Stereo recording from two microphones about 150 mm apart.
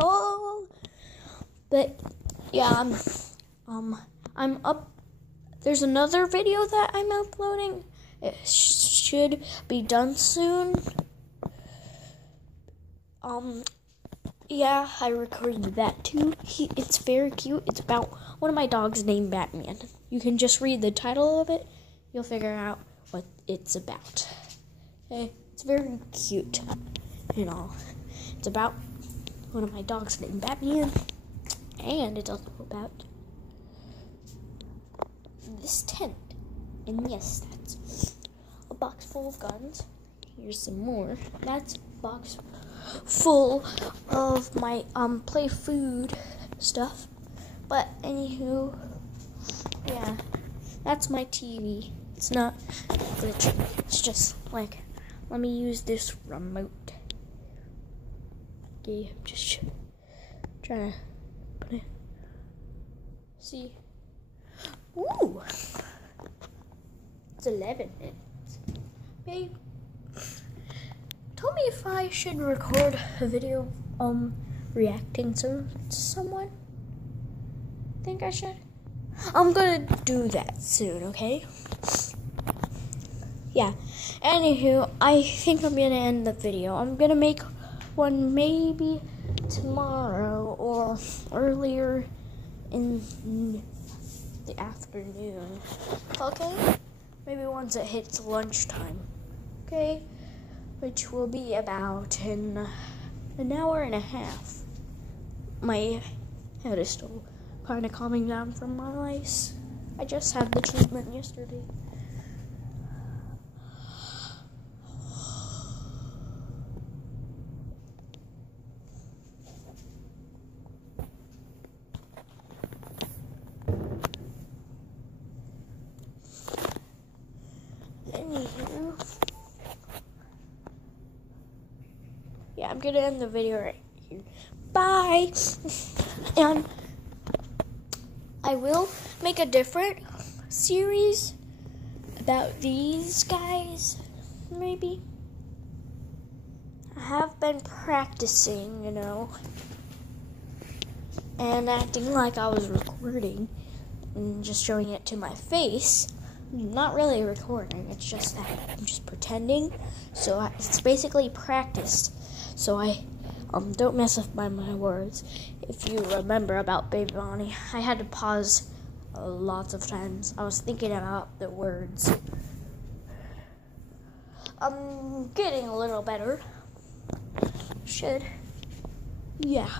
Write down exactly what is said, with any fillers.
Oh, but yeah, um, um, I'm up. There's another video that I'm uploading. It should be done soon. Um, yeah, I recorded that too. He, it's very cute. It's about one of my dogs named Batman. You can just read the title of it. You'll figure out what it's about. Okay, it's very cute, you know. It's about one of my dogs named Batman, and it's also about this tent. And yes, that's a box full of guns. Here's some more. That's a box full of my um play food stuff. But anywho, yeah, that's my T V. It's not glitchy. It's just like, let me use this remote. Okay, I'm just trying to put it. See. Ooh. It's eleven minutes. Babe, tell me if I should record a video um reacting to someone. Think I should? I'm gonna do that soon, okay? Yeah. Anywho, I think I'm gonna end the video. I'm gonna make one maybe tomorrow or earlier in the afternoon. Okay? Maybe once it hits lunchtime. Okay? Which will be about in an hour and a half. My head is still kind of calming down from my ice. I just had the treatment yesterday. Anywho, yeah, I'm gonna end the video right here. Bye. And I will make a different series about these guys, maybe. I have been practicing, you know, and acting like I was recording and just showing it to my face. Not really recording, it's just that I'm just pretending. So I, it's basically practiced. So I um don't mess up by my words. If you remember about Baby Bonnie, I had to pause uh, lots of times. I was thinking about the words. I'm getting a little better. Should. Yeah.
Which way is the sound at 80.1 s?
15° left (ahead or behind).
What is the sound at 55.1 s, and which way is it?
Speech, centre (ahead or behind).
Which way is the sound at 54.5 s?
15° right (ahead or behind).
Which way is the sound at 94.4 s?
15° left (ahead or behind).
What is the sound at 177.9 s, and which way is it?
A woman's voice, 5° right (ahead or behind).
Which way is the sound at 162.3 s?
15° left (ahead or behind).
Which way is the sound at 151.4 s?
20° left (ahead or behind).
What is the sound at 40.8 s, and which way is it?
Speech, 60° left (ahead or behind).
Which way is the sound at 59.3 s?
90° left.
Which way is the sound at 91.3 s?
20° left (ahead or behind).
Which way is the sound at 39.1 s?
25° left (ahead or behind).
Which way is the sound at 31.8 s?
5° left (ahead or behind).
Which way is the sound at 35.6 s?
30° left (ahead or behind).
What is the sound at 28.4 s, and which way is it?
A woman's voice, 25° left (ahead or behind).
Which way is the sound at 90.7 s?
35° left (ahead or behind).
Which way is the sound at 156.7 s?
35° left (ahead or behind).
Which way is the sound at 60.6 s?
30° left (ahead or behind).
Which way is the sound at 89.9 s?
30° left (ahead or behind).